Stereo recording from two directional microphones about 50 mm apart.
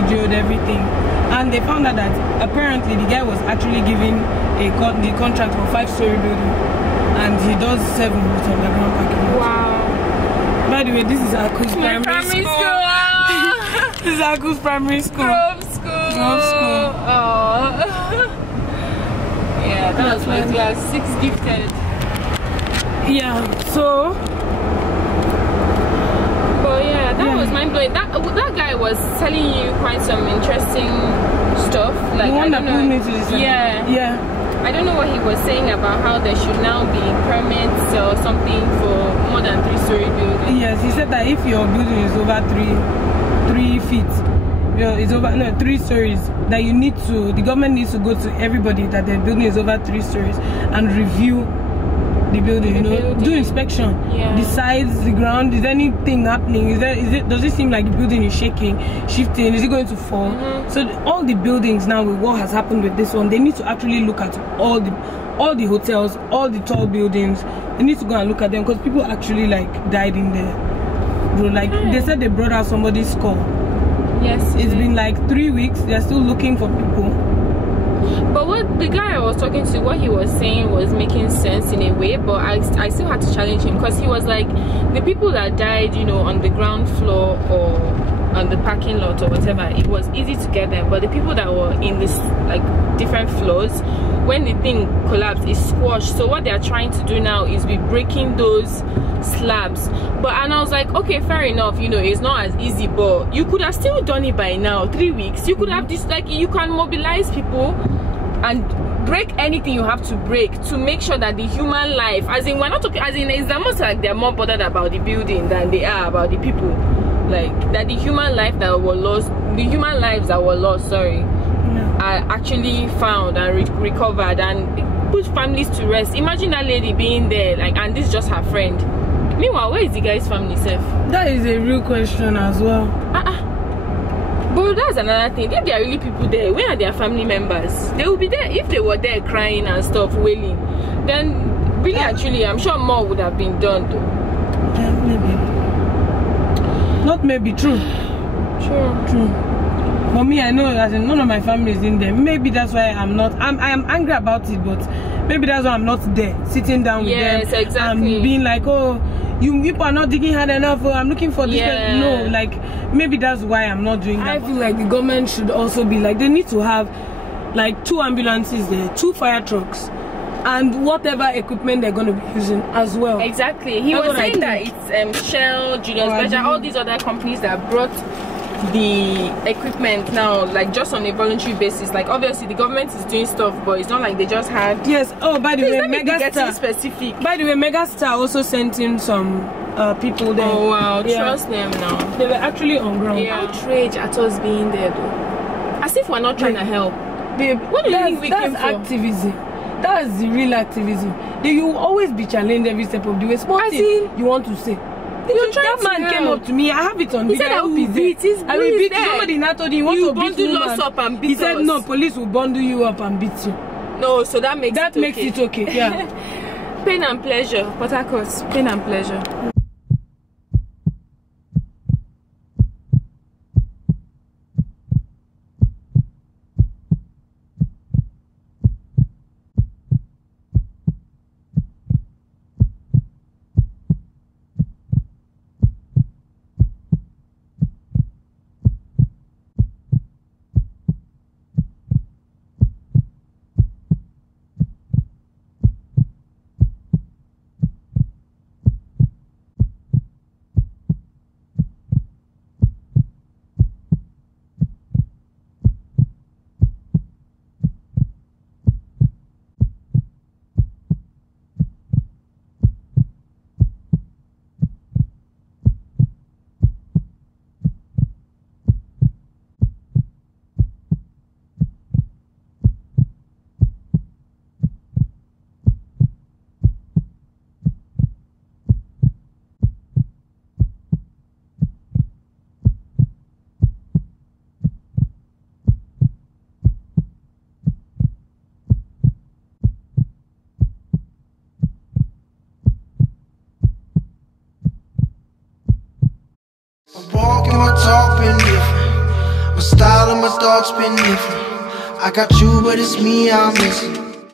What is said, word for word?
jailed, everything. And they found out that apparently the guy was actually giving a con the contract for five-story building, and he does seven with underground parking. Wow. By the way, this is Aku's primary, primary school. school. Oh. This is Aku's primary school. Grove school. Grove school. Oh. Yeah, that was like class six gifted. Yeah. So. But yeah, that yeah. was mind blowing. That that guy was telling you quite some interesting stuff. Like the one I don't that know. Me to yeah. Yeah. I don't know what he was saying about how there should now be permits or something for more than three-story buildings. Yes, he said that if your building is over three, three feet, you know, it's over no three stories, that you need to, the government needs to go to everybody that their building is over three stories and review the building. The you know, building. do inspection. Yeah. The sides, the ground. Is anything happening? Is there? Is it? Does it seem like the building is shaking, shifting? Is it going to fall? Mm-hmm. So all the buildings now, with what has happened with this one, they need to actually look at all the, all the hotels, all the tall buildings. They need to go and look at them because people actually like died in there. Bro, like mm. they said they brought out somebody's skull. Yes. It's been like three weeks. They're still looking for people. But what the guy I was talking to, what he was saying was making sense in a way, but I, I still had to challenge him because he was like, the people that died, you know, on the ground floor or on the parking lot or whatever, it was easy to get them. But the people that were in this like different floors, when the thing collapsed, it squashed. So what they are trying to do now is be breaking those slabs. But and I was like, okay, fair enough, you know, it's not as easy, but you could have still done it by now. Three weeks, you could have this, like, you can mobilize people and break anything you have to break to make sure that the human life, as in we're not talking, as in it's almost like they're more bothered about the building than they are about the people, like that the human life that were lost, the human lives that were lost, sorry, no. are actually found and re recovered and put families to rest. Imagine that lady being there, like, and this is just her friend. Meanwhile, where is the guy's family safe? That is a real question as well. Uh-uh. But that's another thing. If there are really people there, where are their family members? They will be there. If they were there crying and stuff, wailing, then really actually I'm sure more would have been done though. Yeah, maybe. Not maybe, true. True. True. For me, I know as in none of my family is in there. Maybe that's why I'm not I'm I am angry about it, but maybe that's why I'm not there, sitting down with yes, them exactly. and being like, oh, you people are not digging hard enough, oh, I'm looking for this. Yeah. No, like maybe that's why I'm not doing that. I feel like the government should also be like, they need to have like two ambulances there, two fire trucks, and whatever equipment they're going to be using as well. Exactly. He That's was saying that it's um, Shell, Julius oh, Berger, all these other companies that brought the equipment now, like just on a voluntary basis. Like obviously the government is doing stuff, but it's not like they just had. Yes. Oh, by the Please way, Megastar specific. By the way, Megastar also sent in some uh, people there. Oh wow, yeah. Trust them now. They were actually on ground. Yeah. Outrage at us being there though, as if we're not trying yeah. to help. Babe, what do you think we came for? That's activism. That's the real activism. You will always be challenged every step of the way. Small thing you want to say. That man came up to me. I have it on video. He said I will beat it. I will beat you. Somebody now told you you want you to beat you. Us up and beat He said us. No, police will bundle you up and beat you. No, so that makes that it makes okay. it okay. Yeah. Pain and pleasure. Port Harcourt. Pain and pleasure. My style and my thoughts been different. I got you, but it's me I'm missing.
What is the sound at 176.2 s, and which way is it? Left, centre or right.
Speech, right.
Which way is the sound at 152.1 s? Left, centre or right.
Centre.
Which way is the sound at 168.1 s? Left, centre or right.
Centre.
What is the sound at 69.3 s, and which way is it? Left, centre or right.
Speech, centre.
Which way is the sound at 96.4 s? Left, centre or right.
Centre.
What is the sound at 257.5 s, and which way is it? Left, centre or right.
Pulse, centre.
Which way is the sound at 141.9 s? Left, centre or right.
Centre.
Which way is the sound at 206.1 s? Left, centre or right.
Centre.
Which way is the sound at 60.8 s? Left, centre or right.
Centre.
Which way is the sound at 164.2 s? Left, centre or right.
Centre.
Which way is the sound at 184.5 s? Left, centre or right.
Centre.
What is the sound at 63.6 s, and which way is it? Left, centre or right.
Speech, centre.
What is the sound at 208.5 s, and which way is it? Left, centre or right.
Speech, centre.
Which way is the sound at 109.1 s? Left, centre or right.
Right.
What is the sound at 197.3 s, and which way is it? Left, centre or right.
Speech, centre.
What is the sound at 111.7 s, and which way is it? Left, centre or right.
Speech, centre.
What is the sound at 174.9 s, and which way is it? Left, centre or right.
Speech, right.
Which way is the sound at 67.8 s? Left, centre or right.
Left.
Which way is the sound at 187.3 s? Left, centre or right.
Centre.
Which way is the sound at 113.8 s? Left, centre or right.
Right.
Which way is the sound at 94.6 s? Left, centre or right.
Centre.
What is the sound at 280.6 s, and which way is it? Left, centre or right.
Heart sounds, centre.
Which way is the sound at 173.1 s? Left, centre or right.
Right.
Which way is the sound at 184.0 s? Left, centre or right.
Right.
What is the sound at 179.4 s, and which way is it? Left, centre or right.
Speech, centre.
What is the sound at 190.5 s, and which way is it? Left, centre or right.
Speech, centre.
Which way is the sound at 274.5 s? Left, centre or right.
Centre.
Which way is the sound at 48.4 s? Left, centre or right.
Centre.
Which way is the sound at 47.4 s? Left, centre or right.
Centre.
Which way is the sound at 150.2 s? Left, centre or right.
Left.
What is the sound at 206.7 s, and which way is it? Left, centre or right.
Speech, left.